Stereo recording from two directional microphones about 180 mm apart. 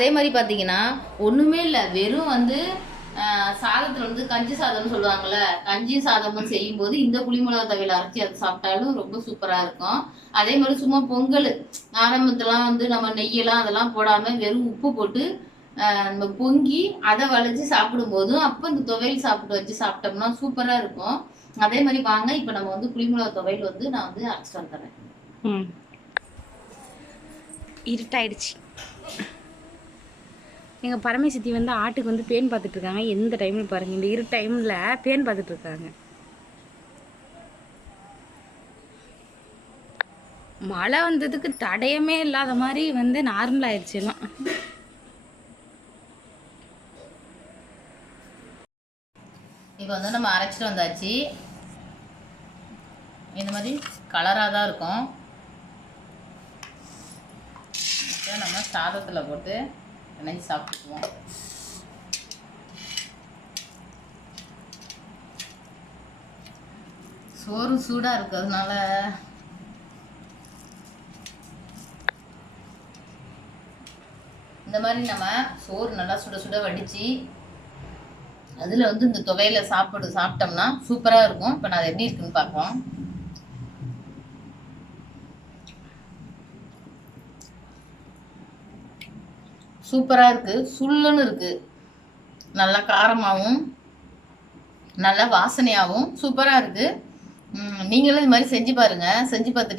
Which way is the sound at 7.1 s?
5° right (ahead or behind).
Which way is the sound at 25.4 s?
Centre (ahead or behind).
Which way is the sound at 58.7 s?
10° left (ahead or behind).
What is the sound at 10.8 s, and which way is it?
A woman's voice, 5° right (ahead or behind).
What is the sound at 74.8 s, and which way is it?
A woman's voice, 5° right (ahead or behind).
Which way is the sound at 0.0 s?
Centre (ahead or behind).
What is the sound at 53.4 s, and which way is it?
Speech, 5° right (ahead or behind).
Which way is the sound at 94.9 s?
Centre (ahead or behind).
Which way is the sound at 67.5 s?
10° left (ahead or behind).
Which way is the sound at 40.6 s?
Centre (ahead or behind).